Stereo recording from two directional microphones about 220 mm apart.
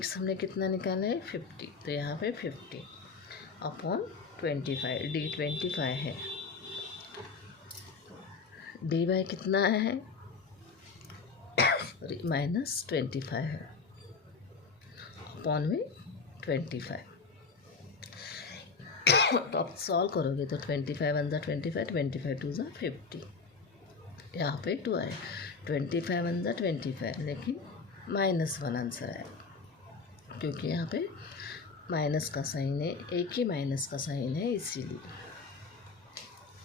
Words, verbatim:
X हमने कितना निकाला है फिफ्टी, तो यहाँ पे fifty upon twenty five, D twenty five है। डी बाई कितना है माइनस ट्वेंटी फाइव है अपॉन में ट्वेंटी फाइव। तो आप सॉल्व करोगे तो ट्वेंटी फाइव वन ज़ा twenty five, twenty five to ज़ा फिफ्टी, यहाँ पे टू आए, ट्वेंटी फाइव वन ज़ा ट्वेंटी फाइव, लेकिन माइनस वन आंसर आया क्योंकि यहाँ पे माइनस का साइन है, एक ही माइनस का साइन है इसीलिए।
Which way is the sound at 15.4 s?
45° left (ahead or behind).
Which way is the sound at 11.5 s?
45° left (ahead or behind).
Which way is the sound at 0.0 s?
45° left (ahead or behind).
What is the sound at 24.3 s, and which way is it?
Speech, 45° left (ahead or behind).